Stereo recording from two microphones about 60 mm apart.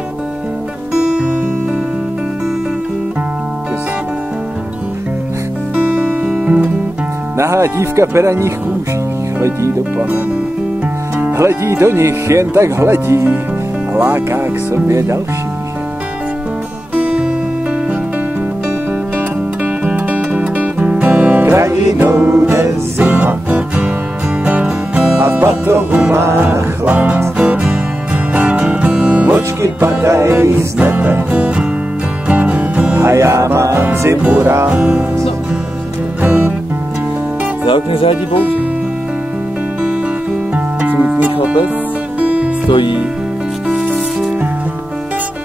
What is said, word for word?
Nahá dívka peraních kůží hledí do plamenů. Hledí do nich, jen tak hledí a láká k sobě další. Krajinou jde zima a v batohu má chlad. Vločky padají z nebe a já mám zimu rád. Za oknem řádí bouře. Smutný chlapec stojí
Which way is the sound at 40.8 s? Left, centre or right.
Right.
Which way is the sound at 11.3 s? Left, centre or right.
Right.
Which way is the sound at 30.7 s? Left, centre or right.
Right.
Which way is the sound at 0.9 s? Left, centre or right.
Centre.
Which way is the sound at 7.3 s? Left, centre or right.
Right.